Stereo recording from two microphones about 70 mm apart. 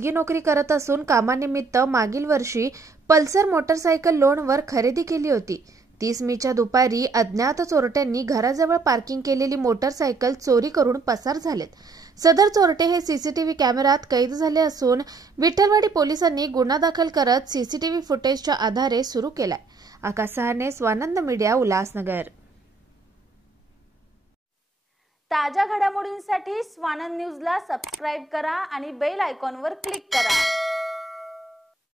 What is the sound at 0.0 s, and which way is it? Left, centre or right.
A woman's voice, right.